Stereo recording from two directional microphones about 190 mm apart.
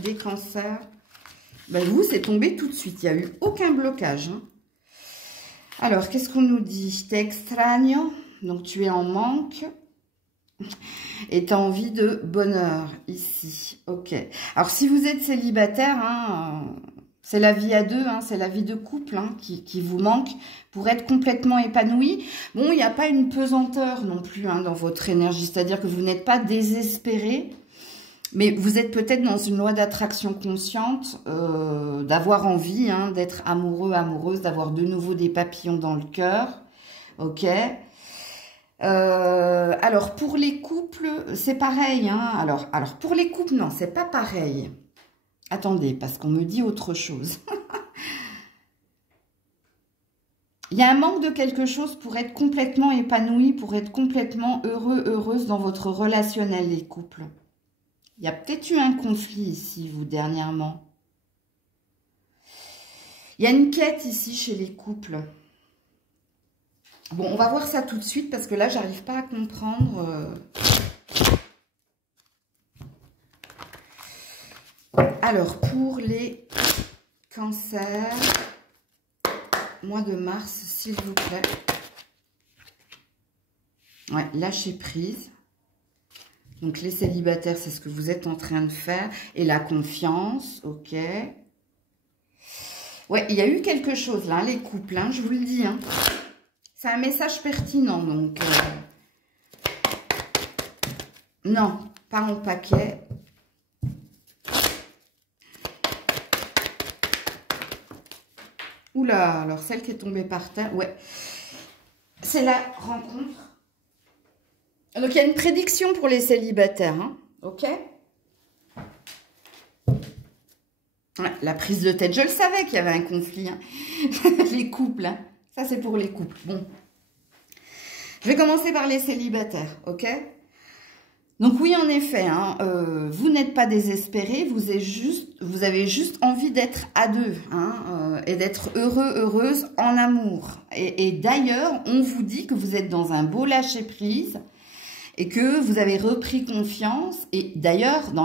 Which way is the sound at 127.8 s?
60° right (ahead or behind).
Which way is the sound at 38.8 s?
45° right (ahead or behind).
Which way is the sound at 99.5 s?
30° right (ahead or behind).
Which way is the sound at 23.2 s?
35° right (ahead or behind).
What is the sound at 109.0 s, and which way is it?
A woman's voice, 55° right (ahead or behind).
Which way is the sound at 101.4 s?
50° right (ahead or behind).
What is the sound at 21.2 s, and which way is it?
Speech, 35° right (ahead or behind).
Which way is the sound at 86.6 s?
50° right (ahead or behind).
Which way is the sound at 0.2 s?
45° right (ahead or behind).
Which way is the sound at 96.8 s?
50° right (ahead or behind).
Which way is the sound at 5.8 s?
45° right (ahead or behind).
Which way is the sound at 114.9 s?
60° right (ahead or behind).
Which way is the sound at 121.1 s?
55° right (ahead or behind).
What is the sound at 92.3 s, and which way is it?
Speech, 40° right (ahead or behind).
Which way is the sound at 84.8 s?
50° right (ahead or behind).